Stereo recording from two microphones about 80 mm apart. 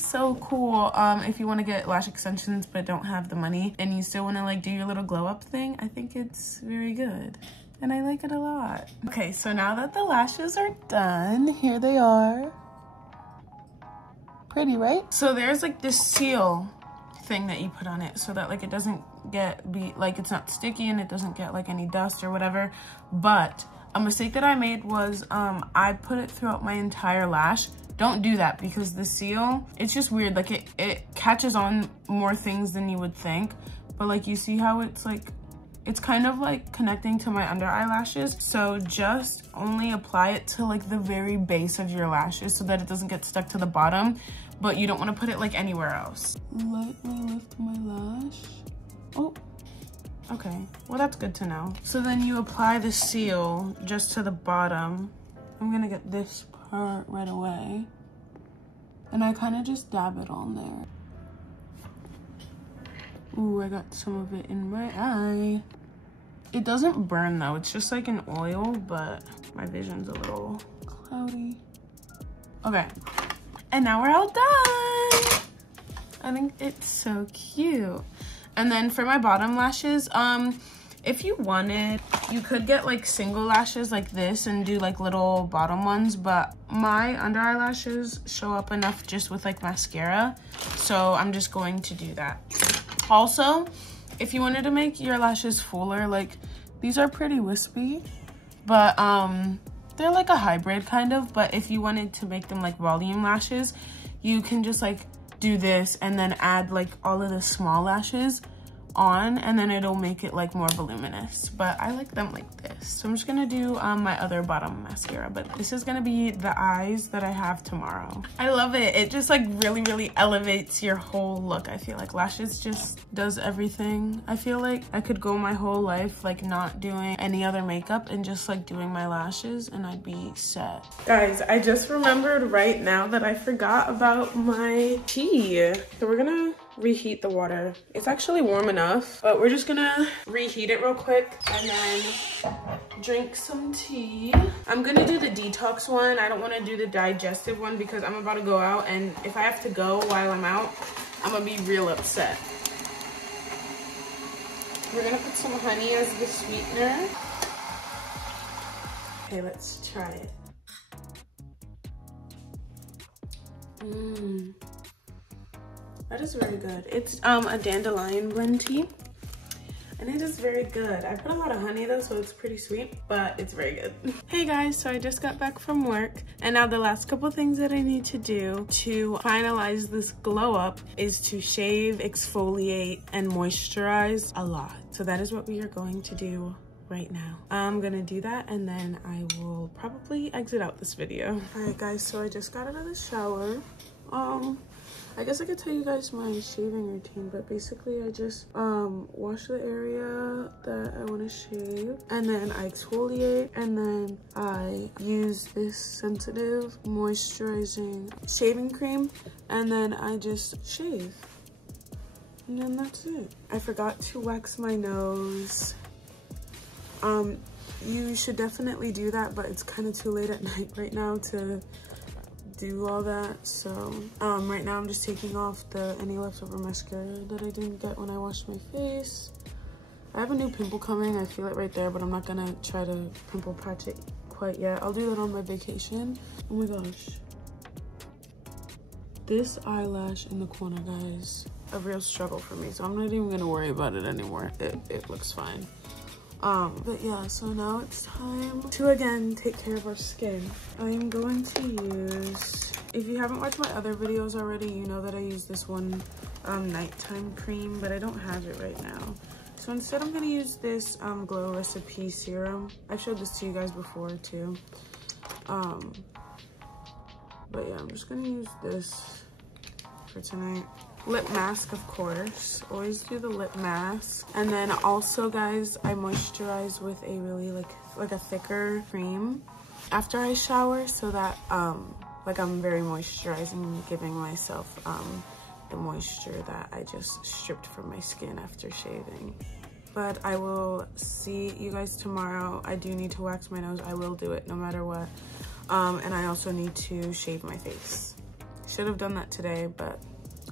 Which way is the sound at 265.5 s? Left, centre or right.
Right.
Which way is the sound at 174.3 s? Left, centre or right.
Centre.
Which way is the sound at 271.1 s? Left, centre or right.
Right.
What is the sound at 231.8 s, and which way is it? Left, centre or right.
Speech, right.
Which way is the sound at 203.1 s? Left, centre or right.
Right.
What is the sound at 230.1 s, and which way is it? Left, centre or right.
Speech, right.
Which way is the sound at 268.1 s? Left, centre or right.
Right.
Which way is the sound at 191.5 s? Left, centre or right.
Right.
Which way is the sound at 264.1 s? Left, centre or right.
Right.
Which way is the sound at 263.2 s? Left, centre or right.
Right.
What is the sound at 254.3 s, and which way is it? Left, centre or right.
Music, right.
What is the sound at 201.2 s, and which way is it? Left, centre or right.
Speech, right.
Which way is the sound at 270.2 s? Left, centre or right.
Right.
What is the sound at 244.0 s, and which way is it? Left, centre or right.
Speech, right.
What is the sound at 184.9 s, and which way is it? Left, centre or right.
A woman's voice, centre.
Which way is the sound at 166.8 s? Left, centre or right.
Centre.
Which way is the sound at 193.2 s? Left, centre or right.
Centre.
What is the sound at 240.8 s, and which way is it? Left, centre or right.
Speech, right.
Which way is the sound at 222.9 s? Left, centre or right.
Right.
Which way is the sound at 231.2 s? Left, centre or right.
Right.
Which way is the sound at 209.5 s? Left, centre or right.
Right.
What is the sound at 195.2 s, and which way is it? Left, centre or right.
Speech, right.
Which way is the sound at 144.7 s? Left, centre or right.
Right.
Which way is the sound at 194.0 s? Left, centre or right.
Right.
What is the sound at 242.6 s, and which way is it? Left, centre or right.
Speech, right.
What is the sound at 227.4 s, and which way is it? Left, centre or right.
Speech, right.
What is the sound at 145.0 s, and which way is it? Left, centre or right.
Speech, right.